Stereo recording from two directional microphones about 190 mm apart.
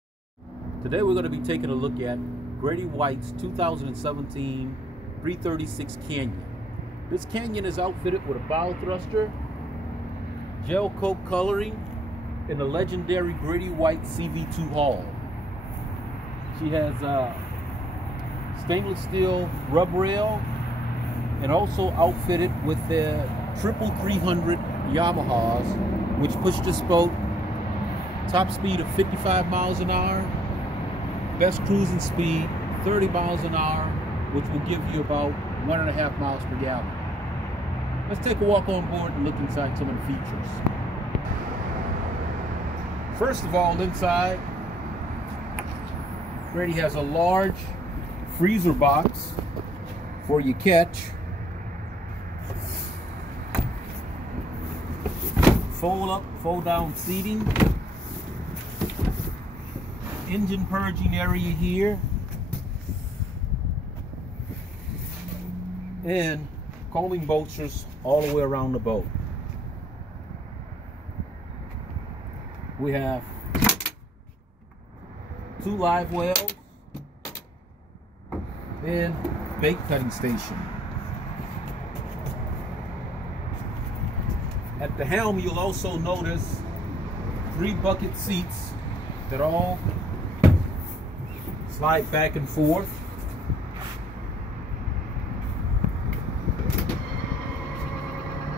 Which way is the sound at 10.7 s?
5° left (ahead or behind).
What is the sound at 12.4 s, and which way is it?
Speech, 20° right (ahead or behind).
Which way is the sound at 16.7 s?
25° right (ahead or behind).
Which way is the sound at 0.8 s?
25° right (ahead or behind).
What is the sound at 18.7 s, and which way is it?
Speech, 25° right (ahead or behind).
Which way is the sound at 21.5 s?
20° right (ahead or behind).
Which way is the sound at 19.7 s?
20° right (ahead or behind).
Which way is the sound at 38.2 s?
35° right (ahead or behind).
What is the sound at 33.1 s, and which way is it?
Speech, 45° right (ahead or behind).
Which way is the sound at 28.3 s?
25° right (ahead or behind).